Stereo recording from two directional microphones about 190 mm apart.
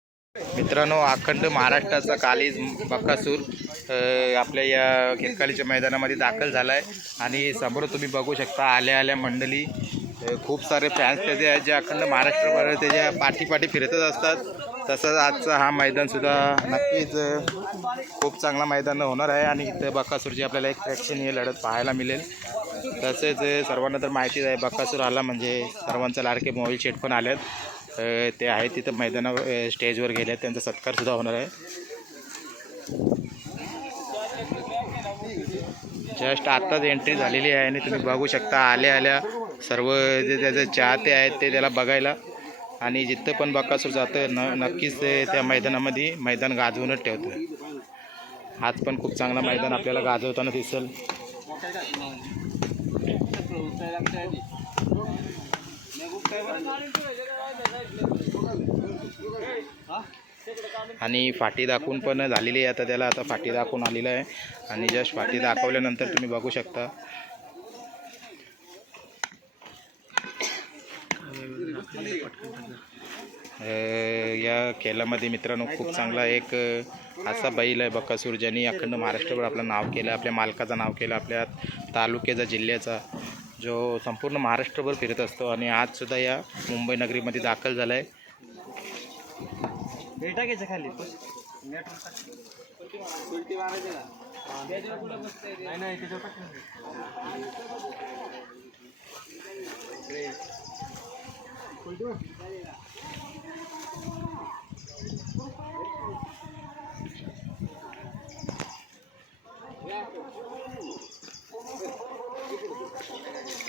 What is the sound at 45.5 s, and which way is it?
Speech, 20° left (ahead or behind).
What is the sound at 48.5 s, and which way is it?
Speech, 15° left (ahead or behind).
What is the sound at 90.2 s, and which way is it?
Speech, 40° left (ahead or behind).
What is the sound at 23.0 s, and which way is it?
Speech, 5° left (ahead or behind).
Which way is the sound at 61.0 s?
10° left (ahead or behind).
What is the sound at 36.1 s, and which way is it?
Speech, 10° left (ahead or behind).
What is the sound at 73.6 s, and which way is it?
Speech, 15° left (ahead or behind).